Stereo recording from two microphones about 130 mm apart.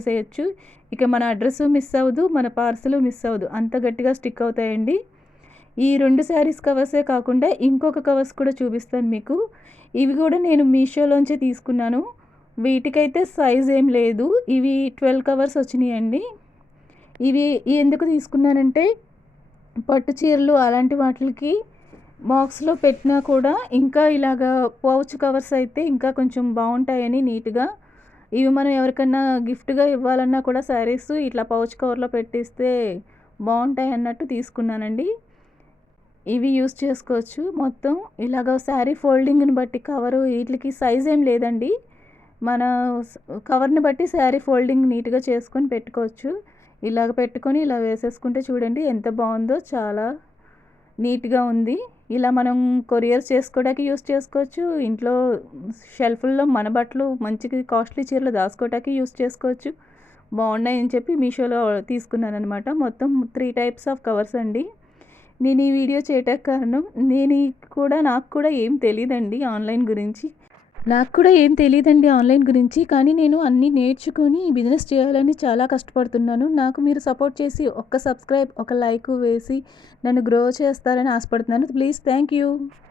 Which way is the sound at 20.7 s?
20° left (ahead or behind).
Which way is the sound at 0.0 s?
5° left (ahead or behind).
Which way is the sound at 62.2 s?
15° left (ahead or behind).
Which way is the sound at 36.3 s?
15° left (ahead or behind).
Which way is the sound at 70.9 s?
70° left (ahead or behind).